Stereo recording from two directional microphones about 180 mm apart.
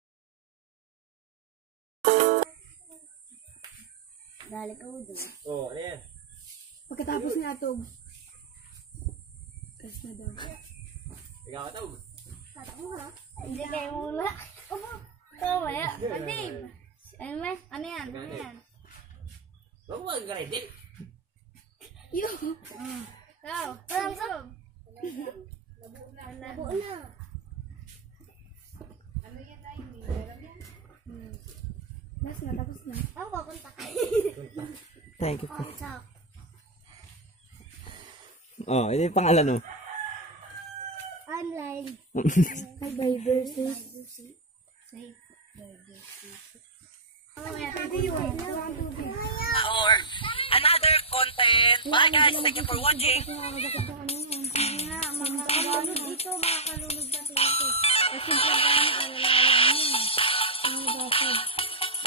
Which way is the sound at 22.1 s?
50° left (ahead or behind).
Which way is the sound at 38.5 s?
35° left (ahead or behind).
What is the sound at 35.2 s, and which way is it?
Speech, 35° left (ahead or behind).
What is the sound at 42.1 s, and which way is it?
Speech, 45° left (ahead or behind).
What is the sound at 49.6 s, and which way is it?
Speech, 25° left (ahead or behind).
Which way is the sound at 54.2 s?
35° left (ahead or behind).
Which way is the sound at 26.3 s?
Centre (ahead or behind).